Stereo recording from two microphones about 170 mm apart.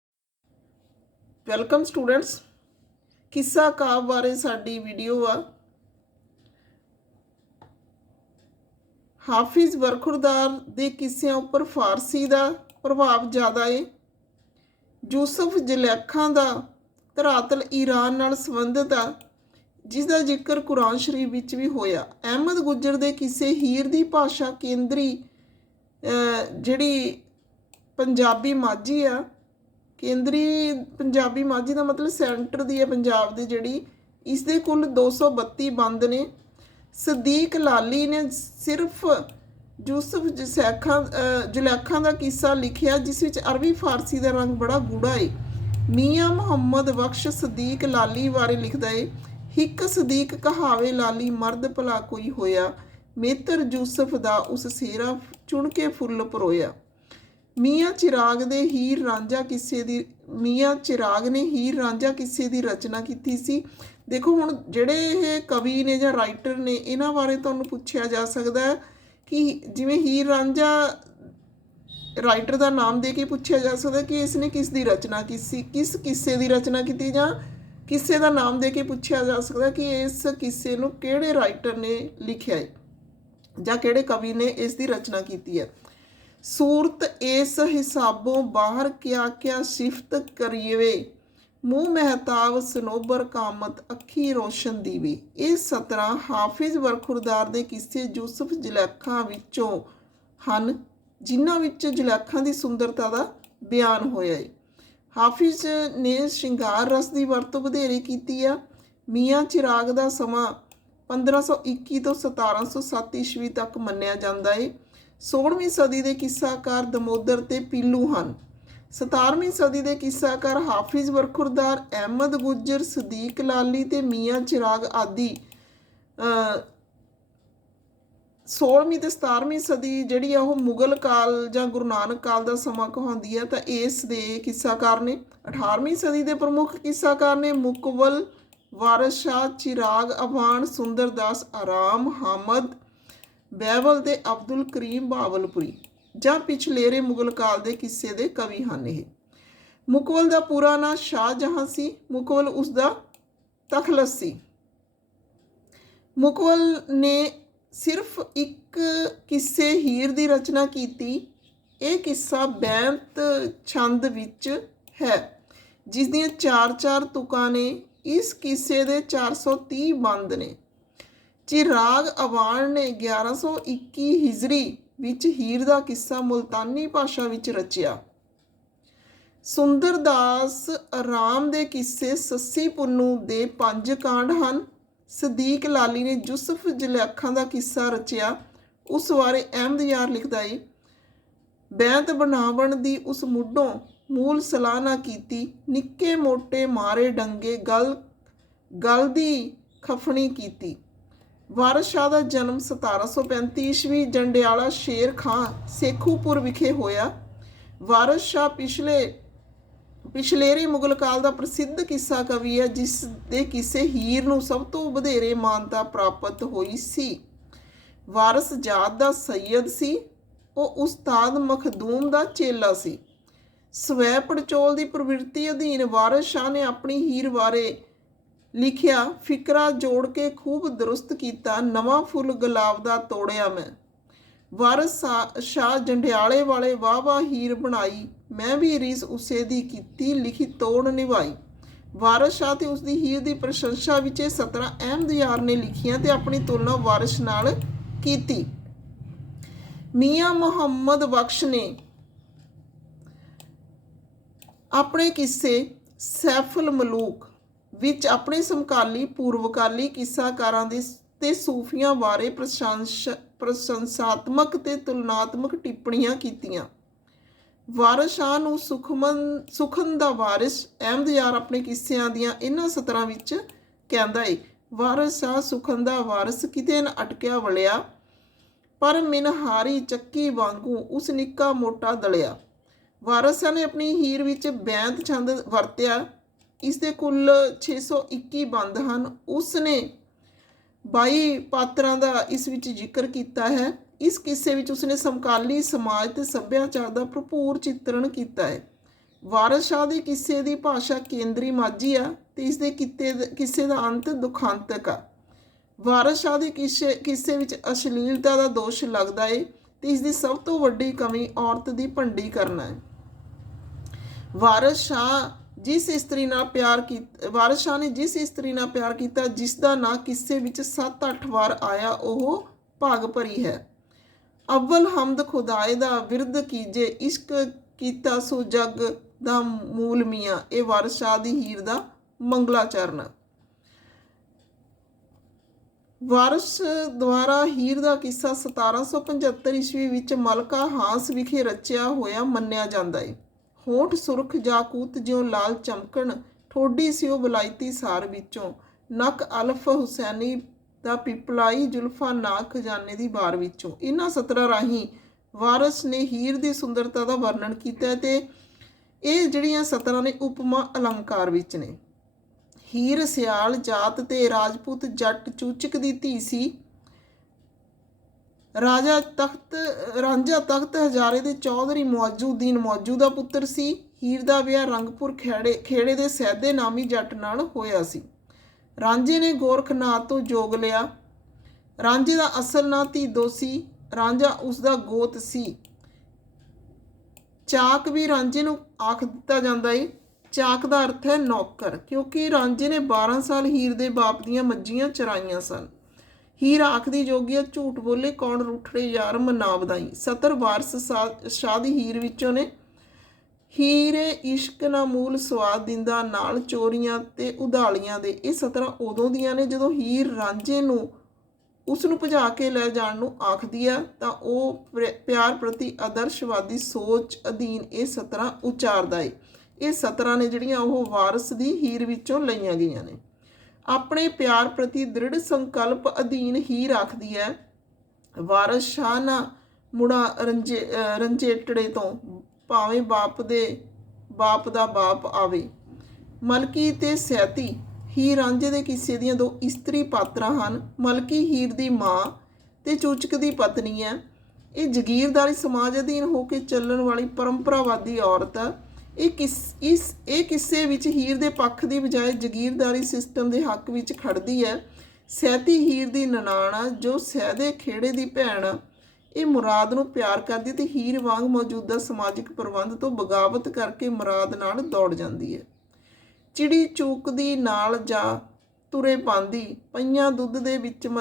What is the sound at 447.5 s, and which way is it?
Speech, 15° right (ahead or behind).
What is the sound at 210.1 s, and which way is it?
Speech, 20° right (ahead or behind).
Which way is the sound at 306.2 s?
20° right (ahead or behind).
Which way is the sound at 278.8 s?
20° right (ahead or behind).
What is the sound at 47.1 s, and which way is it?
Speech, 15° right (ahead or behind).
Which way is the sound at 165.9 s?
20° right (ahead or behind).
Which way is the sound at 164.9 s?
15° right (ahead or behind).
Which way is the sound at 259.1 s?
15° right (ahead or behind).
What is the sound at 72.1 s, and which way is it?
A woman's voice, 15° right (ahead or behind).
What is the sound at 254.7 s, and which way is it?
Speech, 15° right (ahead or behind).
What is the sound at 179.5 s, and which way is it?
A woman's voice, 20° right (ahead or behind).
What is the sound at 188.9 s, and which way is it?
Speech, 20° right (ahead or behind).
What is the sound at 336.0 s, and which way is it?
Speech, 15° right (ahead or behind).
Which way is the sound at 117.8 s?
15° right (ahead or behind).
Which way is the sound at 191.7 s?
20° right (ahead or behind).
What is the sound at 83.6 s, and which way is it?
A woman's voice, 20° right (ahead or behind).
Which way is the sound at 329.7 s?
15° right (ahead or behind).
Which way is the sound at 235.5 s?
20° right (ahead or behind).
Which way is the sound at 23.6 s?
15° right (ahead or behind).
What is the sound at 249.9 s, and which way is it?
Speech, 20° right (ahead or behind).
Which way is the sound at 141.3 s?
20° right (ahead or behind).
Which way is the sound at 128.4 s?
20° right (ahead or behind).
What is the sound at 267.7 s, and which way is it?
Speech, 20° right (ahead or behind).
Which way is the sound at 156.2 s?
20° right (ahead or behind).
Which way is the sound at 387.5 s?
15° right (ahead or behind).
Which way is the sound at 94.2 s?
20° right (ahead or behind).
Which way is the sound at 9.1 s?
15° right (ahead or behind).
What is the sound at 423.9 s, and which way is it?
A woman's voice, 15° right (ahead or behind).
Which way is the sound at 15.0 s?
15° right (ahead or behind).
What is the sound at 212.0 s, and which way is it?
A woman's voice, 20° right (ahead or behind).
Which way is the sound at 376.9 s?
20° right (ahead or behind).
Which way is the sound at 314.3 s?
15° right (ahead or behind).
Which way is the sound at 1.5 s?
10° right (ahead or behind).